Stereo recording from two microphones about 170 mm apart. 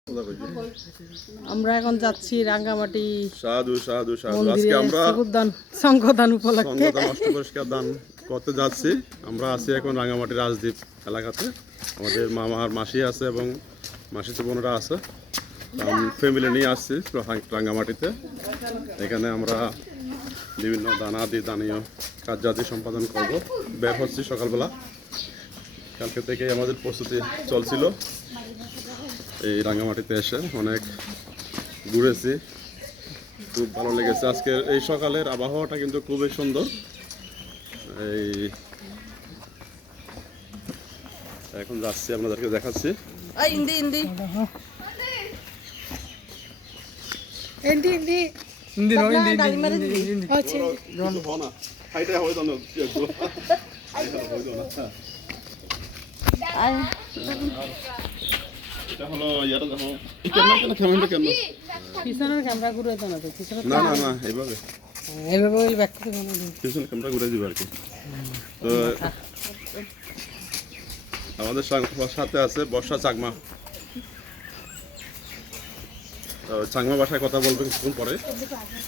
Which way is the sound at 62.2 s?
30° left (ahead or behind).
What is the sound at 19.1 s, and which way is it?
Speech, centre (ahead or behind).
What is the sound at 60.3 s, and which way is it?
A child's voice, 45° right (ahead or behind).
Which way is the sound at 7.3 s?
10° right (ahead or behind).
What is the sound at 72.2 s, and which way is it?
Speech, 20° right (ahead or behind).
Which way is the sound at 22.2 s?
15° right (ahead or behind).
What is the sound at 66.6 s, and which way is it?
Speech, 20° right (ahead or behind).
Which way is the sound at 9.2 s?
Centre (ahead or behind).